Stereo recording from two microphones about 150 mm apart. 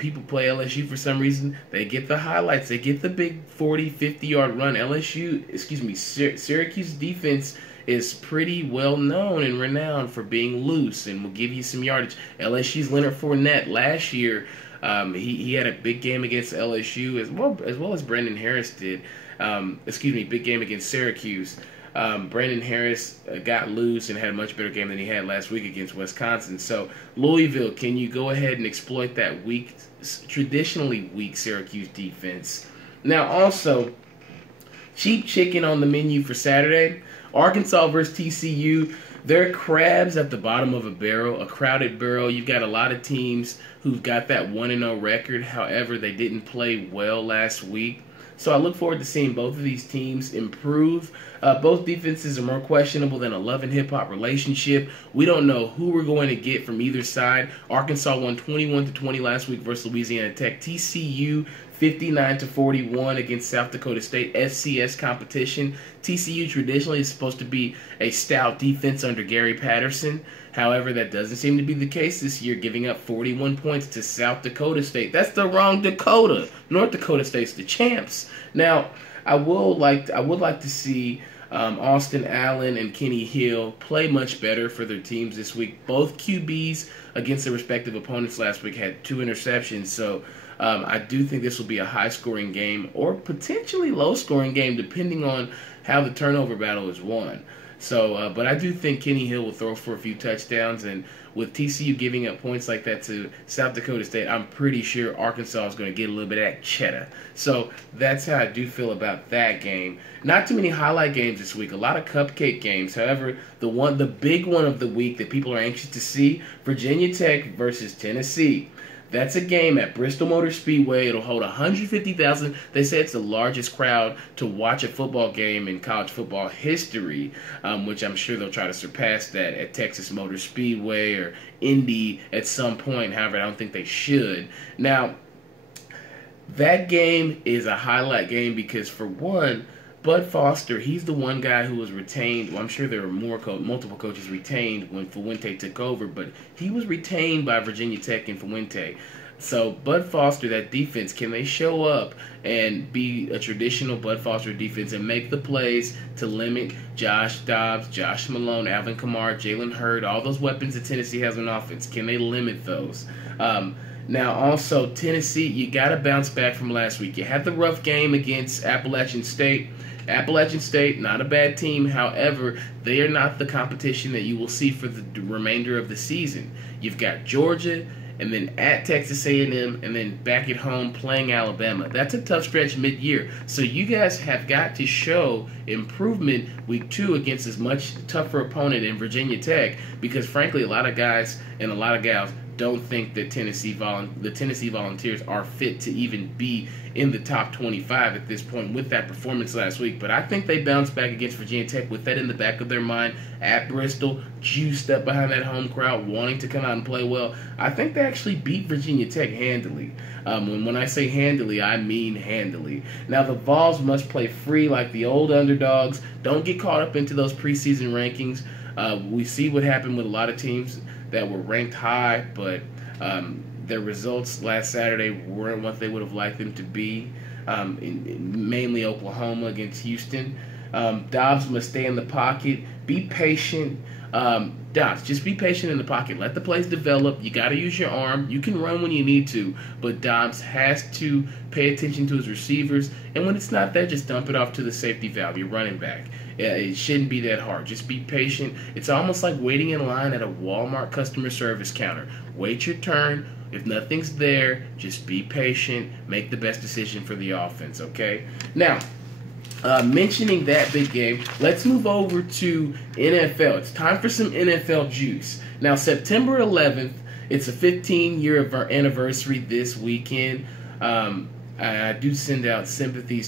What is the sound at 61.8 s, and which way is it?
Speech, 35° left (ahead or behind).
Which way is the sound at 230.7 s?
35° left (ahead or behind).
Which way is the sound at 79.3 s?
35° left (ahead or behind).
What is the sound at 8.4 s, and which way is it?
Speech, 40° left (ahead or behind).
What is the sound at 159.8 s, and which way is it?
Speech, 35° left (ahead or behind).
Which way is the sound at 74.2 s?
35° left (ahead or behind).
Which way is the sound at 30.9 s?
40° left (ahead or behind).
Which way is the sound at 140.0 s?
35° left (ahead or behind).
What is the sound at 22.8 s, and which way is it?
Speech, 35° left (ahead or behind).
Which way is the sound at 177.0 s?
30° left (ahead or behind).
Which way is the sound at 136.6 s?
35° left (ahead or behind).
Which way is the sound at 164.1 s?
35° left (ahead or behind).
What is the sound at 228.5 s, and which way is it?
Speech, 40° left (ahead or behind).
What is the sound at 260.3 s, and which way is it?
Speech, 30° left (ahead or behind).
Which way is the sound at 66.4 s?
35° left (ahead or behind).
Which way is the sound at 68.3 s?
35° left (ahead or behind).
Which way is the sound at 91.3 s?
35° left (ahead or behind).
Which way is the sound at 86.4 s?
35° left (ahead or behind).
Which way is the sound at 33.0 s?
35° left (ahead or behind).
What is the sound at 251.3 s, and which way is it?
Speech, 35° left (ahead or behind).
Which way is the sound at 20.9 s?
35° left (ahead or behind).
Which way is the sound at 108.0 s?
35° left (ahead or behind).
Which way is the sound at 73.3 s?
25° left (ahead or behind).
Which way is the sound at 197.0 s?
35° left (ahead or behind).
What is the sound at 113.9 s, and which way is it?
Speech, 35° left (ahead or behind).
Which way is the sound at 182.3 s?
35° left (ahead or behind).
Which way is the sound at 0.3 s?
35° left (ahead or behind).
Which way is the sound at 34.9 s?
40° left (ahead or behind).